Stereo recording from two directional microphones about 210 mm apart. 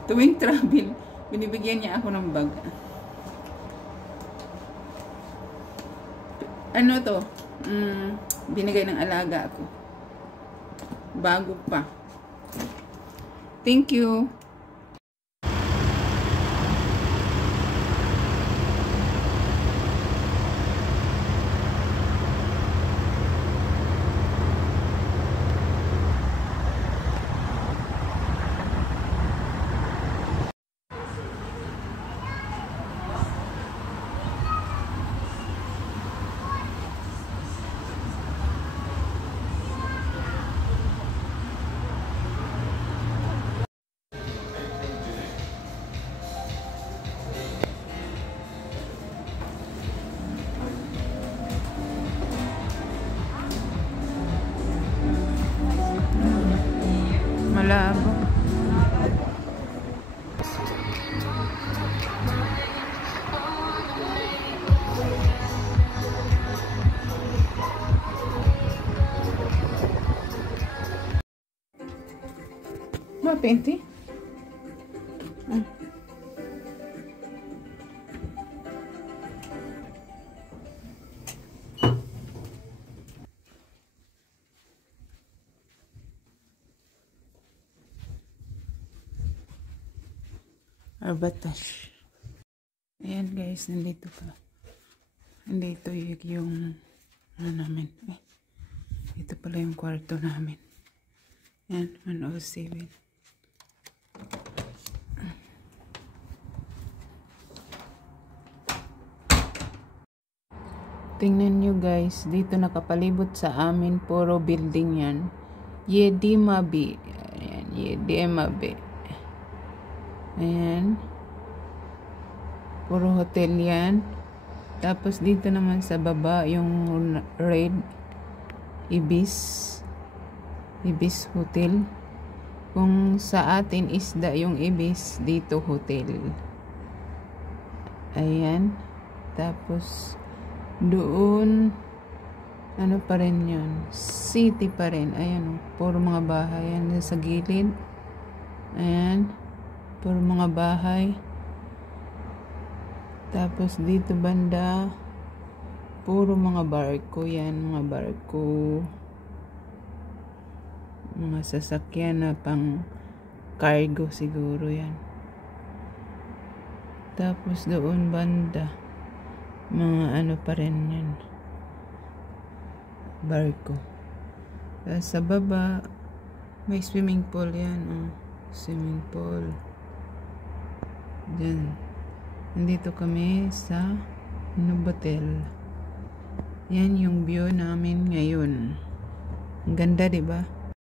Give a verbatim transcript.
Tuwing travel, binibigyan niya ako ng bag. Ano to? Mm, binigay ng alaga ako. Bago pa. Thank you. Malabo. Mapenti? Ah. Arbatash. Ayan guys, nandito pa. Nandito yung ano namin. Eh, dito pala yung kwarto namin. Ayan, one oh seven. Tingnan nyo guys, dito nakapalibot sa amin, puro building yan. Yedi Mabi. Ayan, Yedi Mabi. Ayan. Puro hotel yan. Tapos dito naman sa baba yung Red Ibis. Ibis Hotel. Kung sa atin isda yung Ibis, dito hotel. Ayan. Tapos doon ano pa rin yun? City pa rin. Ayan o. Puro mga bahay. Ayan sa gilid. Ayan. Puro mga bahay. Tapos dito banda puro mga barko yan, mga barko, mga sasakyan na pang cargo siguro yan. Tapos doon banda mga ano pa rin yan, barko. Tapos sa baba may swimming pool yan, oh. Swimming pool. Diyan. Nandito kami sa Novotel. Yan yung view namin ngayon. Ang ganda, diba?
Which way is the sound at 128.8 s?
5° left (ahead or behind).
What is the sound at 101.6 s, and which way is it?
A woman's voice, centre (ahead or behind).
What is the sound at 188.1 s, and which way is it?
Speech, centre (ahead or behind).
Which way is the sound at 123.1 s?
Centre (ahead or behind).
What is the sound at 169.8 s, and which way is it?
Speech, 5° left (ahead or behind).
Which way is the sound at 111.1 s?
Centre (ahead or behind).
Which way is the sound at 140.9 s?
10° left (ahead or behind).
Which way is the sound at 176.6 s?
Centre (ahead or behind).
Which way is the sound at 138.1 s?
Centre (ahead or behind).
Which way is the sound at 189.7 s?
Centre (ahead or behind).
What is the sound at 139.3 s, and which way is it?
Mantra, 5° left (ahead or behind).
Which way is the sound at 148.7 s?
5° left (ahead or behind).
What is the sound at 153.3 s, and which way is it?
Speech, 5° left (ahead or behind).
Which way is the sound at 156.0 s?
10° left (ahead or behind).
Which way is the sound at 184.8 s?
5° left (ahead or behind).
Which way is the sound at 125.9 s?
5° left (ahead or behind).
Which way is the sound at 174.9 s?
10° left (ahead or behind).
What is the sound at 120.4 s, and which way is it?
A woman's voice, 5° right (ahead or behind).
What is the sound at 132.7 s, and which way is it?
Mantra, 10° left (ahead or behind).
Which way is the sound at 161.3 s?
5° left (ahead or behind).